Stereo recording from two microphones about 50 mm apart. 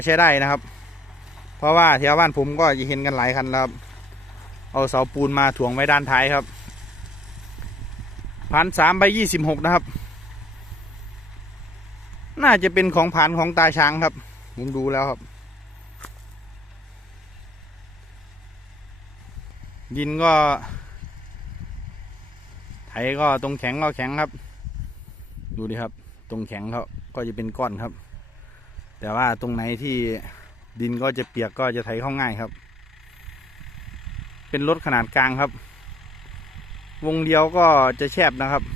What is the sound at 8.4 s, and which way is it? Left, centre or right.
Speech, left.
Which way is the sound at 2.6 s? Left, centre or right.
Left.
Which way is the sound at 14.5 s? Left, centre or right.
Left.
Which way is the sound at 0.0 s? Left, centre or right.
Left.